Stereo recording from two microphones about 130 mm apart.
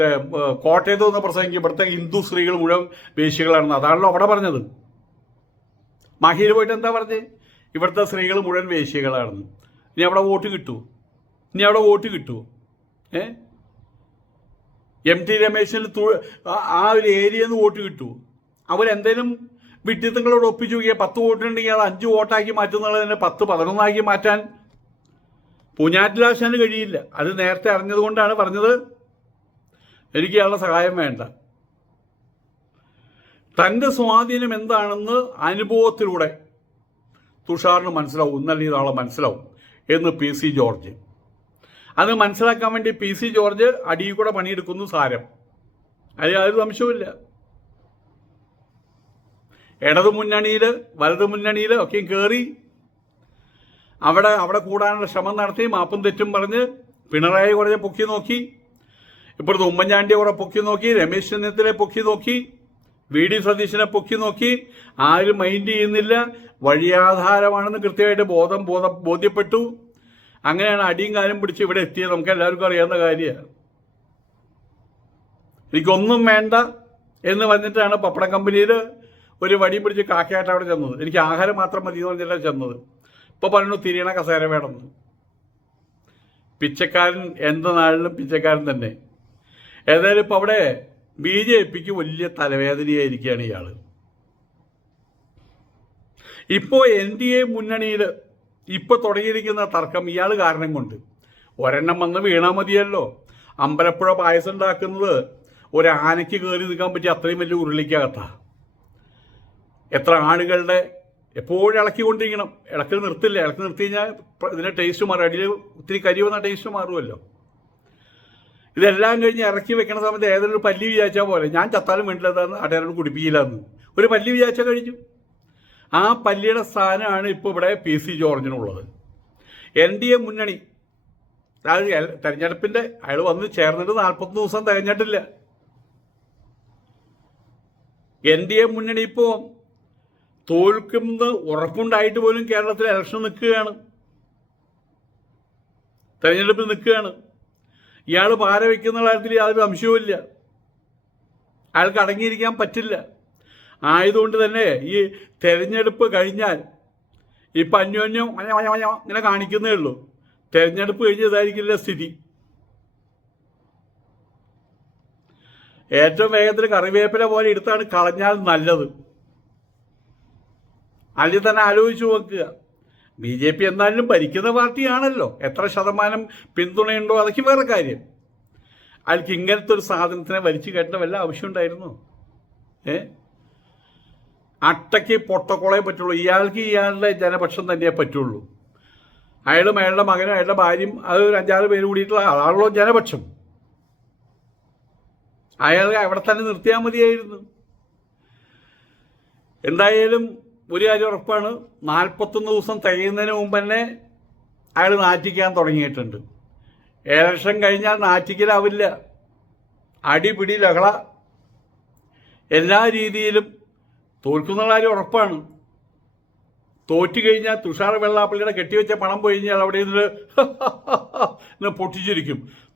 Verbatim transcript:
കോട്ടയത്ത് നിന്ന് പ്രസംഗിക്കും ഇവിടുത്തെ ഹിന്ദു സ്ത്രീകൾ മുഴുവൻ വേശ്യകളാണെന്ന്. അതാണല്ലോ അവിടെ പറഞ്ഞത്. മാഹിയിൽ പോയിട്ട് എന്താ പറഞ്ഞത്? ഇവിടുത്തെ സ്ത്രീകൾ മുഴുവൻ വേശ്യകളാണെന്ന്. ഇനി അവിടെ വോട്ട് കിട്ടൂ? ഇനി അവിടെ വോട്ട് കിട്ടൂ? ഏ എം ടി രമേശിന് ആ ഒരു ഏരിയയിൽ നിന്ന് വോട്ട് കിട്ടൂ? അവരെന്തേലും വിഡ്ഢിത്തങ്ങളോട് ഒപ്പിച്ചു നോക്കിയാൽ പത്ത് വോട്ടുണ്ടെങ്കിൽ അത് അഞ്ച് വോട്ടാക്കി മാറ്റുന്നതിനെ പത്ത് പതിനൊന്നാക്കി മാറ്റാൻ പൂഞ്ഞാറ്റിലാശാന് കഴിയില്ല. അത് നേരത്തെ അറിഞ്ഞതുകൊണ്ടാണ് പറഞ്ഞത് എനിക്ക് ഇയാളുടെ സഹായം വേണ്ട. തൻ്റെ സ്വാധീനം എന്താണെന്ന് അനുഭവത്തിലൂടെ തുഷാറിന് മനസ്സിലാവും, ഇന്നലെ ഇതാളെ മനസ്സിലാവും എന്ന് പി സി ജോർജ്. അത് മനസ്സിലാക്കാൻ വേണ്ടി പി സി ജോർജ് അടിയിൽ കൂടെ പണിയെടുക്കുന്നു സാരം. അതിൽ യാതൊരു സംശയവുമില്ല. ഇടതു മുന്നണിയിൽ വലതു മുന്നണിയിൽ ഒക്കെയും കയറി അവിടെ അവിടെ കൂടാനുള്ള ശ്രമം നടത്തി മാപ്പും തെറ്റും പറഞ്ഞ് പിണറായി കുറേ പൊക്കി നോക്കി, ഇപ്പോഴത്തെ ഉമ്മൻചാണ്ടിയെ കുറെ പൊക്കി നോക്കി, രമേശ് ചെന്നിത്തലയെ പൊക്കി നോക്കി, വി ഡി സതീശനെ പൊക്കി നോക്കി. ആരും മൈൻഡ് ചെയ്യുന്നില്ല. വഴിയാധാരമാണെന്ന് കൃത്യമായിട്ട് ബോധം ബോധ ബോധ്യപ്പെട്ടു. അങ്ങനെയാണ് അടിയും കാലും പിടിച്ച് ഇവിടെ എത്തിയത്. നമുക്ക് എല്ലാവർക്കും അറിയാവുന്ന കാര്യമാണ്. എനിക്കൊന്നും വേണ്ട എന്ന് പറഞ്ഞിട്ടാണ് പപ്പട കമ്പനിയിൽ ഒരു വടി പിടിച്ച് കാക്കയായിട്ട് അവിടെ ചെന്നത്. എനിക്ക് ആഹാരം മാത്രം മതി എന്ന് പറഞ്ഞിട്ടാണ് ചെന്നത്. ഇപ്പോൾ പറഞ്ഞു തിരിയണ കസേര വേണമെന്ന്. പിച്ചക്കാരൻ എന്ത് നാളിലും പിച്ചക്കാരൻ തന്നെ. ഏതായാലും ഇപ്പം അവിടെ ബി ജെ പിക്ക് വലിയ തലവേദനയായിരിക്കുകയാണ് ഇയാൾ. ഇപ്പോൾ എൻ ഡി എ മുന്നണിയിൽ ഇപ്പോൾ തുടങ്ങിയിരിക്കുന്ന തർക്കം ഇയാൾ കാരണം കൊണ്ട്. ഒരെണ്ണം വന്ന് വീണാൽ മതിയല്ലോ. അമ്പലപ്പുഴ പായസം ഉണ്ടാക്കുന്നത് ഒരു ആനയ്ക്ക് കയറി നിൽക്കാൻ പറ്റിയ അത്രയും വലിയ ഉരുളിക്കകത്താണ്. എത്ര ആളുകളുടെ എപ്പോഴും ഇളക്കിക്കൊണ്ടിരിക്കണം. ഇളക്കി നിർത്തില്ല. ഇളക്കി നിർത്തി കഴിഞ്ഞാൽ ഇതിൻ്റെ ടേസ്റ്റ് മാറും. അടിയിൽ ഒത്തിരി കരി വന്ന ടേസ്റ്റ് മാറുമല്ലോ. ഇതെല്ലാം കഴിഞ്ഞ് ഇറക്കി വെക്കണ സമയത്ത് ഏതൊരു പല്ലി വിചാരിച്ചാൽ പോലെ ഞാൻ ചത്താലും വേണ്ടില്ലെന്ന് അടയാളോട് കുടിപ്പിക്കില്ലെന്ന് ഒരു പല്ലി വിചാരിച്ചാൽ കഴിഞ്ഞു. ആ പല്ലിയുടെ സ്ഥാനമാണ് ഇപ്പോൾ ഇവിടെ P C ജോർജിനുള്ളത്. N D A മുന്നണി അതായത് തെരഞ്ഞെടുപ്പിൻ്റെ അയാൾ വന്ന് ചേർന്നിട്ട് നാൽപ്പത്തൊന്ന് ദിവസം തികഞ്ഞിട്ടില്ല. എൻ ഡി എ മുന്നണി ഇപ്പോൾ തോൽക്കുമെന്ന് ഉറപ്പുണ്ടായിട്ട് പോലും കേരളത്തിൽ ഇലക്ഷൻ നിൽക്കുകയാണ്, തെരഞ്ഞെടുപ്പിൽ നിൽക്കുകയാണ്. ഇയാൾ പാര വയ്ക്കുന്ന കാര്യത്തിൽ യാതൊരു സംശയവുമില്ല. അയാൾക്ക് അടങ്ങിയിരിക്കാൻ പറ്റില്ല. ആയതുകൊണ്ട് തന്നെ ഈ തെരഞ്ഞെടുപ്പ് കഴിഞ്ഞാൽ ഇപ്പം അന്യോന്യം ഇങ്ങനെ കാണിക്കുന്നേ ഉള്ളൂ. തെരഞ്ഞെടുപ്പ് കഴിഞ്ഞതായിരിക്കില്ല സ്ഥിതി. ഏറ്റവും വേഗത്തിൽ കറിവേപ്പില പോലെ എടുത്താണ് കളഞ്ഞാൽ നല്ലത്. അതിൽ തന്നെ ആലോചിച്ച് നോക്കുക. ബി ജെ പി എന്നാലും ഭരിക്കുന്ന പാർട്ടിയാണല്ലോ. എത്ര ശതമാനം പിന്തുണയുണ്ടോ അതൊക്കെ വേറെ കാര്യം. അയാൾക്ക് ഇങ്ങനത്തെ ഒരു സാധനത്തിനെ വലിച്ചു കയറ്റേണ്ട വല്ല ആവശ്യമുണ്ടായിരുന്നു? ഏ അട്ടയ്ക്ക് പൊട്ടക്കുളേ പറ്റുള്ളൂ. ഇയാൾക്ക് ഇയാളുടെ ജനപക്ഷം തന്നെയേ പറ്റുള്ളൂ. അയാളും അയാളുടെ മകനും അയാളുടെ ഭാര്യയും അത് ഒരു അഞ്ചാറ് പേര് കൂടിയിട്ടുള്ള ആളാണല്ലോ ജനപക്ഷം. അയാളെ അവിടെ തന്നെ നിർത്തിയാൽ മതിയായിരുന്നു. എന്തായാലും ഒരു കാര്യം ഉറപ്പാണ്, നാൽപ്പത്തൊന്ന് ദിവസം തികയുന്നതിന് മുമ്പ് തന്നെ അയാൾ നാറ്റിക്കാൻ തുടങ്ങിയിട്ടുണ്ട്. ഇലക്ഷൻ കഴിഞ്ഞാൽ നാറ്റിക്കലാവില്ല. അടിപിടി ലഹള എല്ലാ രീതിയിലും തോൽക്കുന്ന കാര്യം ഉറപ്പാണ്. തോറ്റു കഴിഞ്ഞാൽ തുഷാർ വെള്ളാപ്പള്ളിയുടെ കെട്ടിവെച്ച പണം പോയി കഴിഞ്ഞാൽ അവിടെ നിന്ന് പൊട്ടിച്ചിരിക്കും.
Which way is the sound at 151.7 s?
10° left (ahead or behind).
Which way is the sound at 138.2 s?
15° left (ahead or behind).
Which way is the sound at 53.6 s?
10° left (ahead or behind).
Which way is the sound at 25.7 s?
5° left (ahead or behind).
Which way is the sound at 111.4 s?
15° left (ahead or behind).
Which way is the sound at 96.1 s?
10° left (ahead or behind).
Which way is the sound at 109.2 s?
20° left (ahead or behind).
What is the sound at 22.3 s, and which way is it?
A man's voice, 15° left (ahead or behind).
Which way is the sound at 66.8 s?
20° left (ahead or behind).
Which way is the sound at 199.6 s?
20° left (ahead or behind).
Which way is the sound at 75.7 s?
20° left (ahead or behind).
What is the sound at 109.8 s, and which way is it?
A man's voice, 15° left (ahead or behind).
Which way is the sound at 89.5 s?
10° left (ahead or behind).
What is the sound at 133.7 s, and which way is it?
A man's voice, 20° left (ahead or behind).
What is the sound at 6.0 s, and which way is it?
A man's voice, 20° left (ahead or behind).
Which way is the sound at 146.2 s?
10° left (ahead or behind).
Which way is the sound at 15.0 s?
15° left (ahead or behind).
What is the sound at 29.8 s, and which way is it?
A man's voice, 10° left (ahead or behind).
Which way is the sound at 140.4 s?
10° left (ahead or behind).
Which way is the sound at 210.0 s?
15° left (ahead or behind).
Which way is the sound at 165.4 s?
10° left (ahead or behind).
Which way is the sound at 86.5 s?
10° left (ahead or behind).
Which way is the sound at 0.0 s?
15° left (ahead or behind).